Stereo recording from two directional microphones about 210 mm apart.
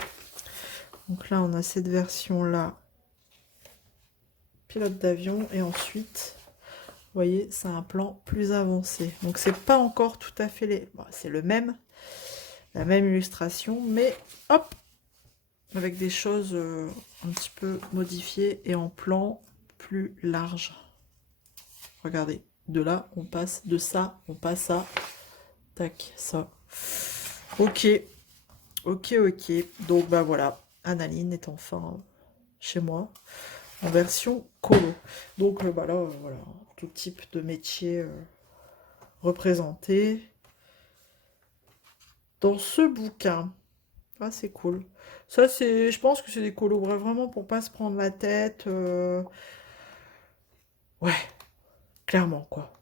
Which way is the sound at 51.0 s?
45° left (ahead or behind).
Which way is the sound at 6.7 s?
40° left (ahead or behind).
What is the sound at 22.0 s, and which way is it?
Speech, 50° left (ahead or behind).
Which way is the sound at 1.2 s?
50° left (ahead or behind).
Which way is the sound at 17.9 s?
50° left (ahead or behind).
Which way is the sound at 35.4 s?
40° left (ahead or behind).